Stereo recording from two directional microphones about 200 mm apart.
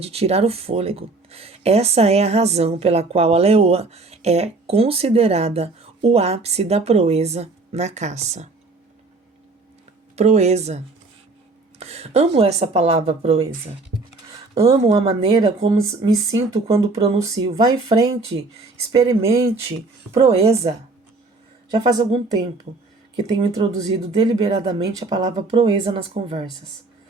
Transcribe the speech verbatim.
de tirar o fôlego. Essa é a razão pela qual a leoa é considerada o ápice da proeza na caça. Proeza. Amo essa palavra proeza. Amo a maneira como me sinto quando pronuncio. Vá em frente, experimente, proeza. Já faz algum tempo que tenho introduzido deliberadamente a palavra proeza nas conversas.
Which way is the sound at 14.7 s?
30° right (ahead or behind).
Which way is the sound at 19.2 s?
15° right (ahead or behind).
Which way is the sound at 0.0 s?
30° right (ahead or behind).